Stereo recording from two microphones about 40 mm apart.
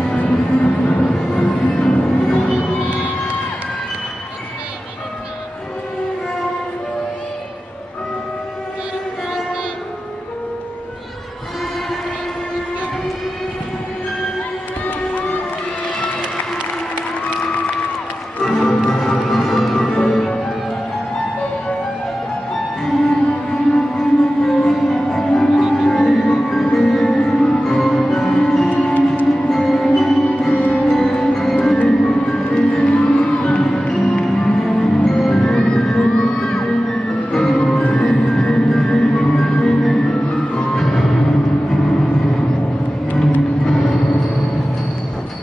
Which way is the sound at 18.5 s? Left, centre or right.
Centre.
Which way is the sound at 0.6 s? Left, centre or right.
Left.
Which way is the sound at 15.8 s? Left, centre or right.
Left.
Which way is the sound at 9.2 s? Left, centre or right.
Centre.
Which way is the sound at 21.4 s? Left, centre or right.
Left.